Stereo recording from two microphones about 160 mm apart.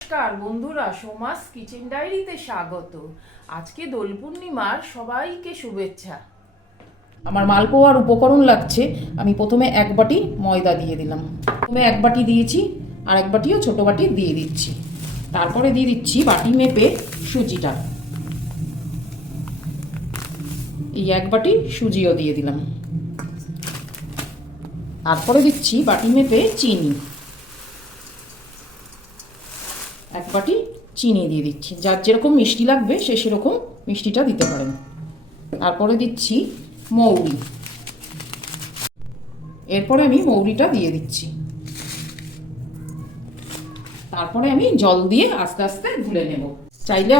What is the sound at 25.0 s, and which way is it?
A woman's voice, 25° left (ahead or behind).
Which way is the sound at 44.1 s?
45° left (ahead or behind).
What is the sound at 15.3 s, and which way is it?
Speech, 40° left (ahead or behind).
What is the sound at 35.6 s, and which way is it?
Speech, 40° left (ahead or behind).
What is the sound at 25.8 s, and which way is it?
Speech, 40° left (ahead or behind).